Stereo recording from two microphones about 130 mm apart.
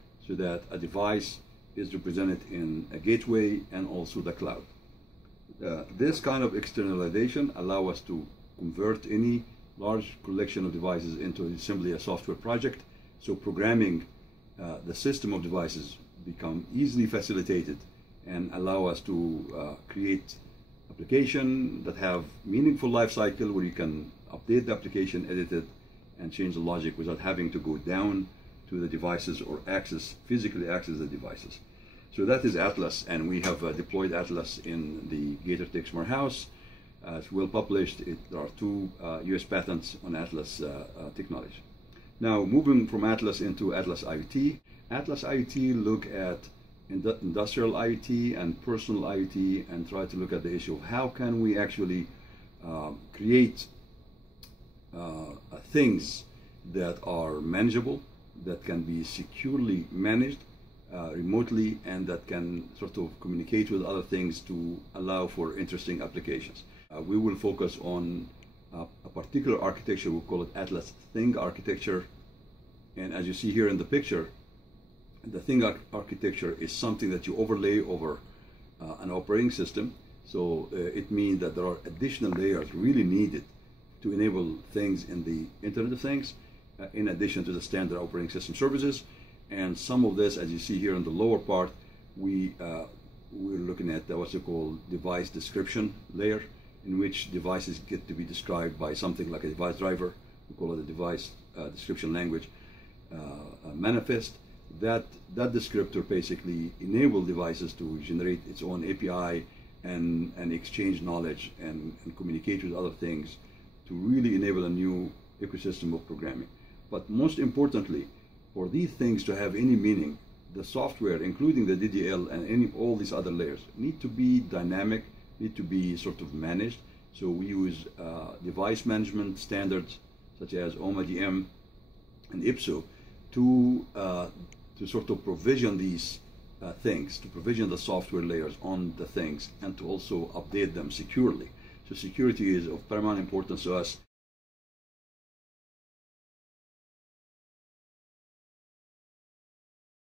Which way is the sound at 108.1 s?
25° right (ahead or behind).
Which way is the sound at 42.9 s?
35° right (ahead or behind).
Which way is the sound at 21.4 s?
35° right (ahead or behind).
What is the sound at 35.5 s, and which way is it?
Speech, 35° right (ahead or behind).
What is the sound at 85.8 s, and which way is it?
Speech, 35° right (ahead or behind).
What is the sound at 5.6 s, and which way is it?
Speech, 25° right (ahead or behind).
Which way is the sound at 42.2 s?
30° right (ahead or behind).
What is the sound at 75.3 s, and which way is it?
Speech, 35° right (ahead or behind).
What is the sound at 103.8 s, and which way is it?
Speech, 35° right (ahead or behind).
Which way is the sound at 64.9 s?
35° right (ahead or behind).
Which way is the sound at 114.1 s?
35° right (ahead or behind).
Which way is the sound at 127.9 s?
15° right (ahead or behind).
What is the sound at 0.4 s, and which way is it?
Speech, 30° right (ahead or behind).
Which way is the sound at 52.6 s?
20° right (ahead or behind).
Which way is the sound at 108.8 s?
35° right (ahead or behind).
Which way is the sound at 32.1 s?
30° right (ahead or behind).